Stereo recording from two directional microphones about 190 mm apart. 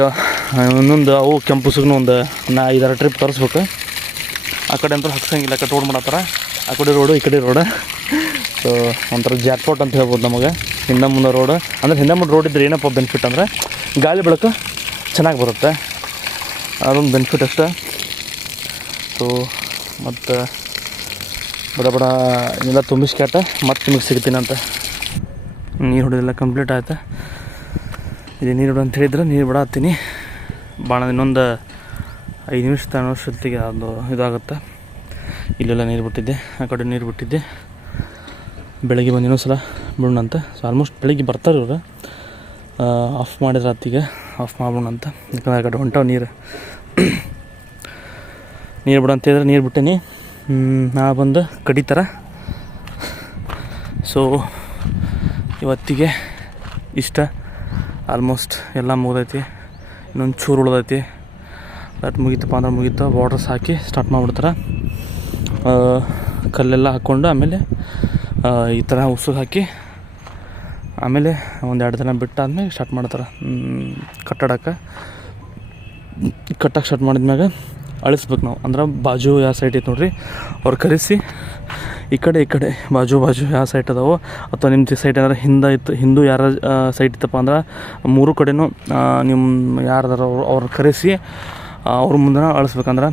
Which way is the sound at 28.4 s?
10° right (ahead or behind).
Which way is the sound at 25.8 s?
5° right (ahead or behind).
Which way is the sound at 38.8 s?
25° right (ahead or behind).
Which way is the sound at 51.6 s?
10° right (ahead or behind).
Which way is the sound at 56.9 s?
10° right (ahead or behind).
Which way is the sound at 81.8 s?
Centre (ahead or behind).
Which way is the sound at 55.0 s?
Centre (ahead or behind).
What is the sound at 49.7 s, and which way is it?
Speech, 25° right (ahead or behind).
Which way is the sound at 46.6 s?
10° right (ahead or behind).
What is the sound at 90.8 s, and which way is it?
Speech, 10° right (ahead or behind).